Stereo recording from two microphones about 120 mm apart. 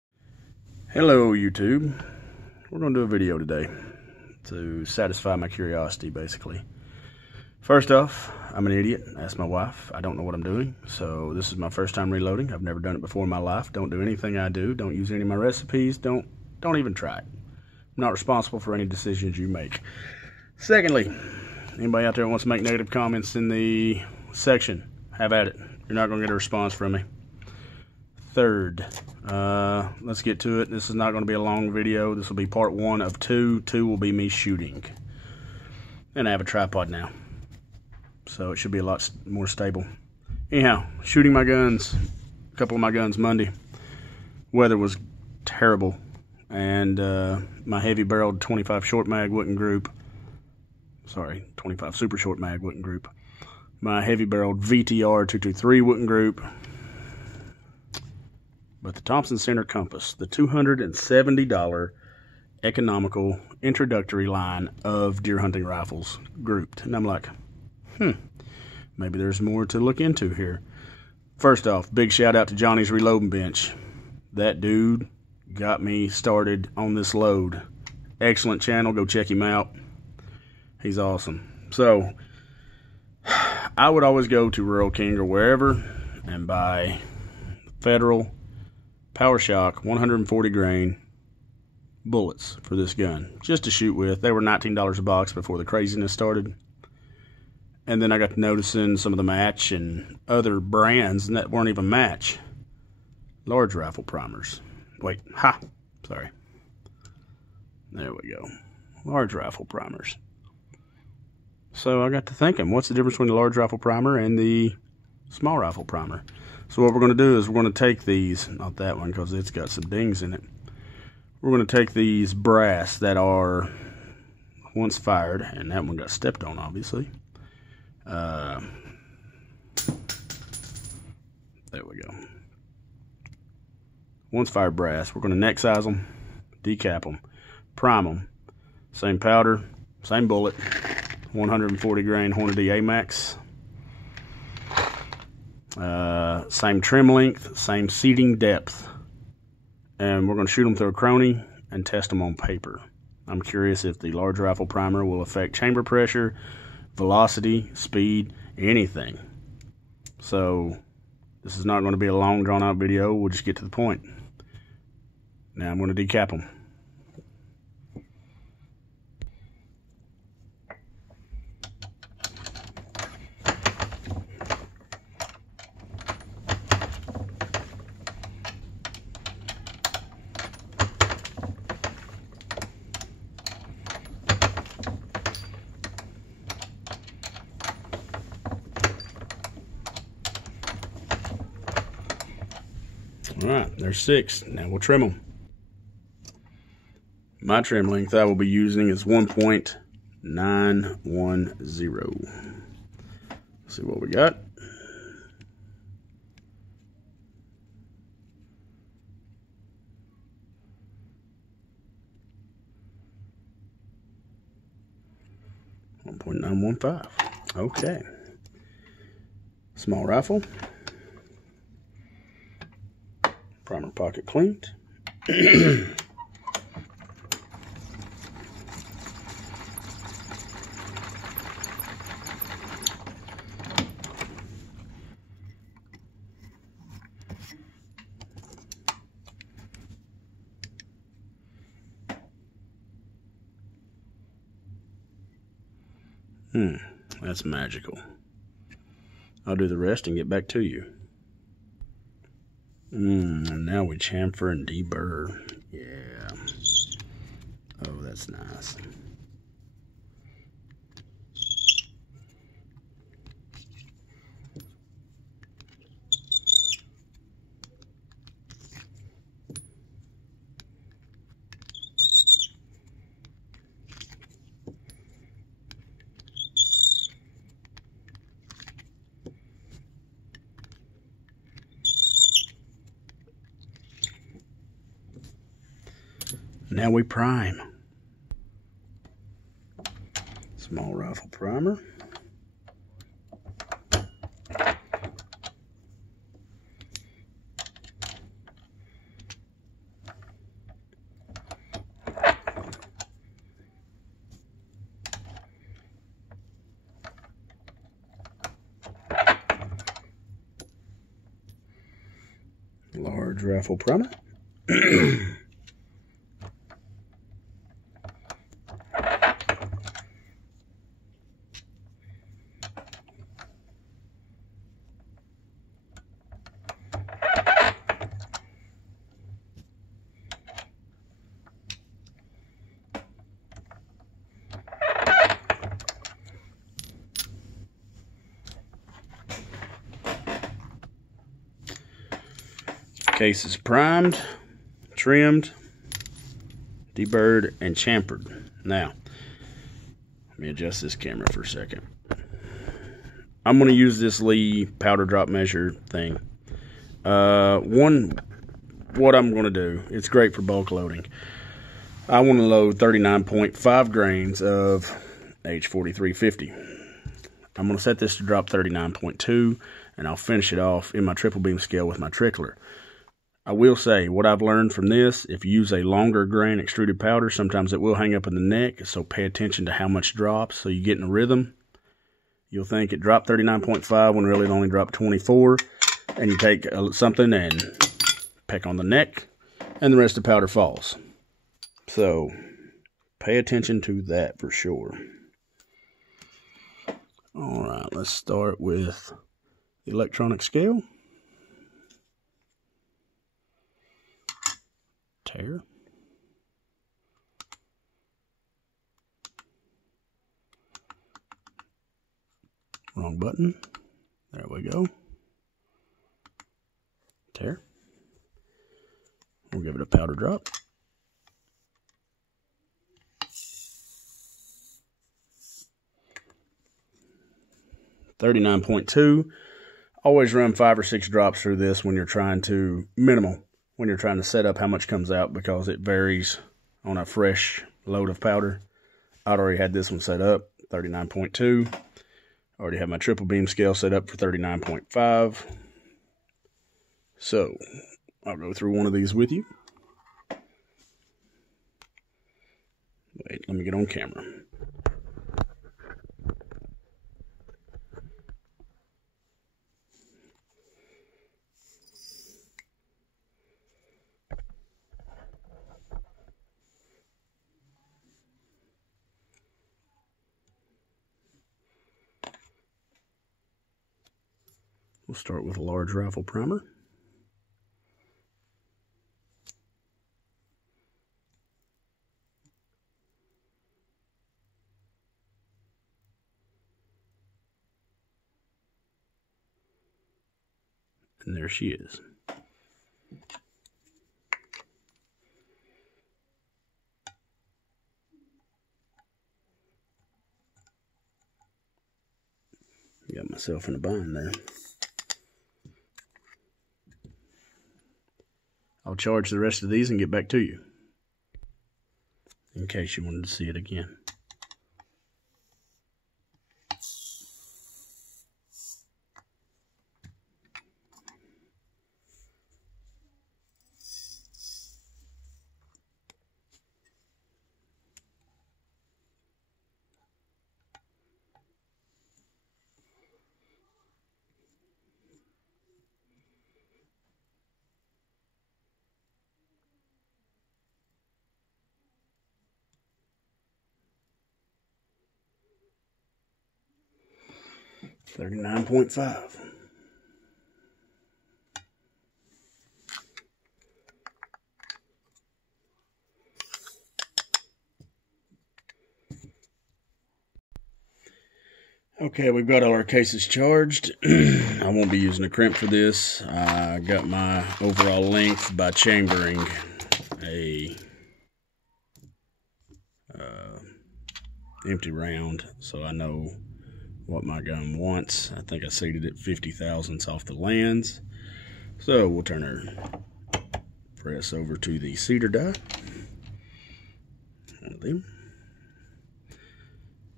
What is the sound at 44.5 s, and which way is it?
Speech, 5° left (ahead or behind).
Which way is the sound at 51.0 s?
25° left (ahead or behind).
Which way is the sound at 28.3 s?
25° left (ahead or behind).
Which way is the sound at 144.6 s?
50° right (ahead or behind).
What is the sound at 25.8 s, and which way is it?
Speech, 10° left (ahead or behind).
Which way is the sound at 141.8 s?
30° left (ahead or behind).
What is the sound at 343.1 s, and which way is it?
Speech, 5° left (ahead or behind).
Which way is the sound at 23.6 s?
15° left (ahead or behind).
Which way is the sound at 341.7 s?
10° left (ahead or behind).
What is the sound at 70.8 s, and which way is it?
Speech, 25° left (ahead or behind).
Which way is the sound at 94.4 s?
20° left (ahead or behind).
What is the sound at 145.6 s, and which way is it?
Speech, 25° left (ahead or behind).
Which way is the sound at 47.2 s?
30° left (ahead or behind).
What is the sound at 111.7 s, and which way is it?
Speech, 10° left (ahead or behind).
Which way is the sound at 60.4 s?
15° left (ahead or behind).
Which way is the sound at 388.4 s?
10° right (ahead or behind).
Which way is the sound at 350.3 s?
5° left (ahead or behind).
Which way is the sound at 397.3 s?
60° right (ahead or behind).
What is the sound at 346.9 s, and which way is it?
Speech, 10° left (ahead or behind).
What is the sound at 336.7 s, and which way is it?
Coin, 70° right (ahead or behind).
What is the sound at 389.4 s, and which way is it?
Speech, 40° right (ahead or behind).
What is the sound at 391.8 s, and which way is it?
Speech, 20° right (ahead or behind).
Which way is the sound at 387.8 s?
Centre (ahead or behind).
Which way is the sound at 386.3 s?
20° right (ahead or behind).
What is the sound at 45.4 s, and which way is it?
Speech, 20° left (ahead or behind).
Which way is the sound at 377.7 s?
10° right (ahead or behind).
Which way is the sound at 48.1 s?
15° left (ahead or behind).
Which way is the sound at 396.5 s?
60° right (ahead or behind).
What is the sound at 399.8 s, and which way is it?
Speech, 60° right (ahead or behind).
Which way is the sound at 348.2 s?
5° left (ahead or behind).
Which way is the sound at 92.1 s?
35° left (ahead or behind).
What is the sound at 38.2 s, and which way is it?
Speech, 20° left (ahead or behind).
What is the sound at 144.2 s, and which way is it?
Skateboard, 20° left (ahead or behind).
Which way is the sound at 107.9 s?
25° left (ahead or behind).